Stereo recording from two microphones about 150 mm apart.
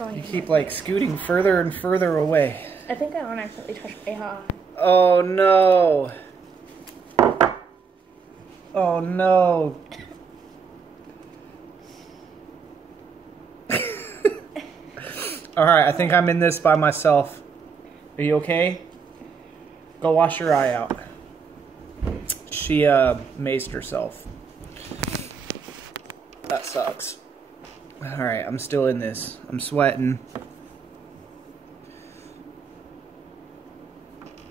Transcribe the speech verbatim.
You keep like scooting further and further away. I think I accidentally touched Beha. Oh no. Oh no. Alright, I think I'm in this by myself. Are you okay? Go wash your eye out. She uh, mazed herself. That sucks. Alright, I'm still in this. I'm sweating.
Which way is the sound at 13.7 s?
15° left (ahead or behind).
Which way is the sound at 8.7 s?
10° left (ahead or behind).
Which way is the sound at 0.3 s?
10° left (ahead or behind).